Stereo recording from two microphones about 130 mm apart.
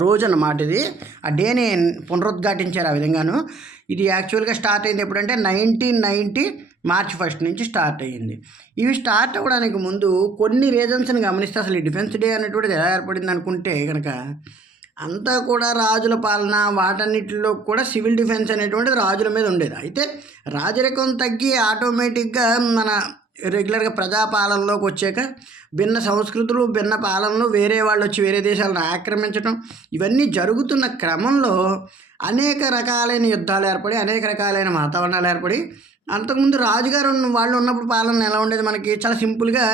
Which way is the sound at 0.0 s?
20° right (ahead or behind).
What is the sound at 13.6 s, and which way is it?
Speech, 20° right (ahead or behind).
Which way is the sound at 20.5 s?
15° right (ahead or behind).